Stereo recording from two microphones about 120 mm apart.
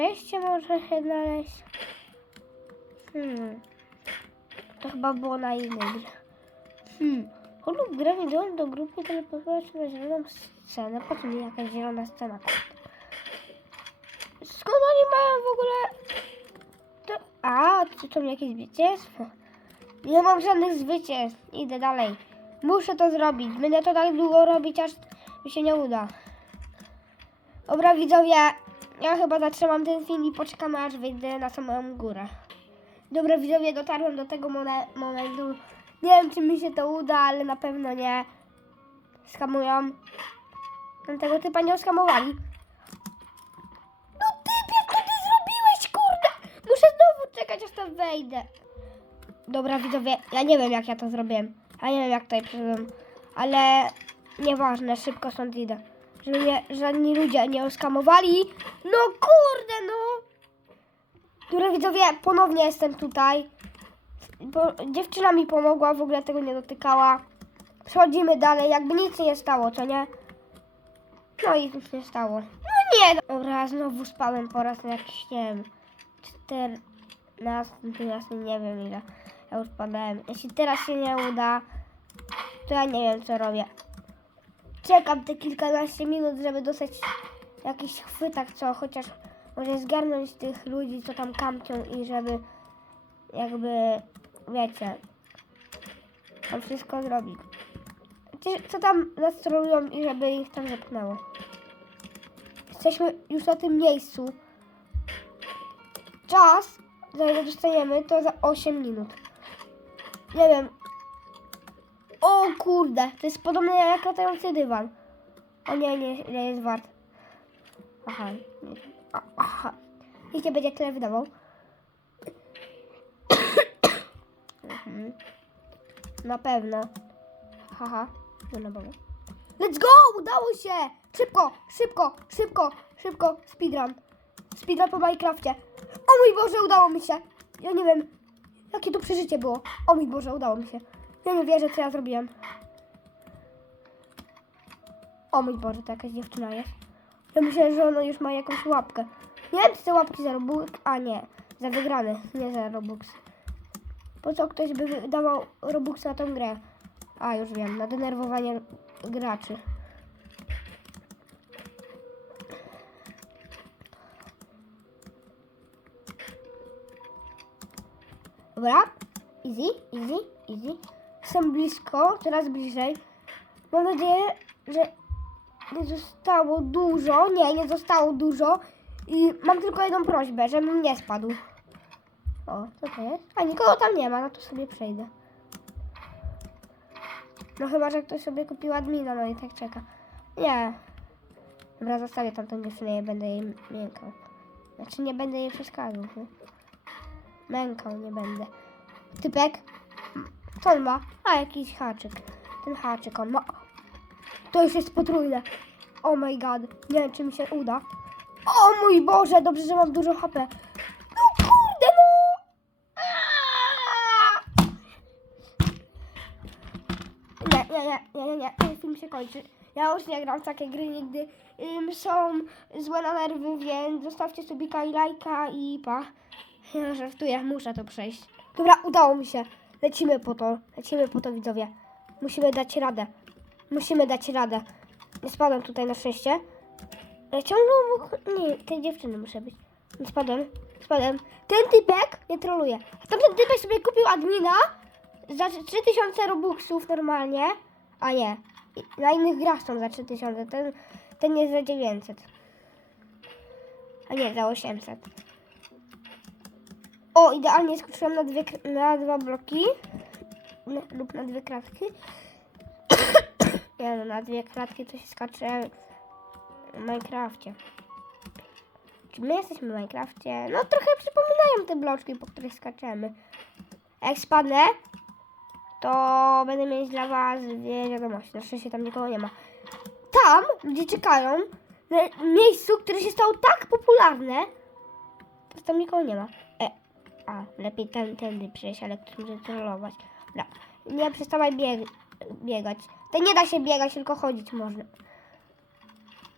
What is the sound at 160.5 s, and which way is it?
Typing, 90° left.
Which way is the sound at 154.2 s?
25° left (ahead or behind).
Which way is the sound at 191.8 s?
25° left (ahead or behind).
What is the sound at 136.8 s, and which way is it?
A woman's voice, 25° left (ahead or behind).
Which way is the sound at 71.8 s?
5° left (ahead or behind).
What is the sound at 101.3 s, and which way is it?
Music, 85° left.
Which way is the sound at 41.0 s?
15° left (ahead or behind).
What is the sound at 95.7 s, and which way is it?
Sewing machine, 90° left.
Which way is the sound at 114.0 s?
20° left (ahead or behind).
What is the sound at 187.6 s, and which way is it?
A woman's voice, 20° left (ahead or behind).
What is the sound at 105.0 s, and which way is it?
Music, 90° left.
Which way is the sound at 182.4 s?
25° left (ahead or behind).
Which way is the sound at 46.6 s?
Centre (ahead or behind).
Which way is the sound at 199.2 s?
25° left (ahead or behind).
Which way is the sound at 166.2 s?
90° left.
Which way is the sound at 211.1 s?
25° left (ahead or behind).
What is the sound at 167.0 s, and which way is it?
Clock, 90° left.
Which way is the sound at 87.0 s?
Centre (ahead or behind).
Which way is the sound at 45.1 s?
20° left (ahead or behind).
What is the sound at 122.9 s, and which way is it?
Cough, 25° left (ahead or behind).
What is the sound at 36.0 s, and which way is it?
A woman's voice, 15° left (ahead or behind).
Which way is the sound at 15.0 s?
20° right (ahead or behind).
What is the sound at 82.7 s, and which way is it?
Speech, 20° left (ahead or behind).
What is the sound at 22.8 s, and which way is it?
A woman's voice, 10° left (ahead or behind).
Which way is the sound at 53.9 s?
90° left.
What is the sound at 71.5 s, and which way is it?
Speech, 15° left (ahead or behind).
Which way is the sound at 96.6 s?
15° left (ahead or behind).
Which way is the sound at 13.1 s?
90° left.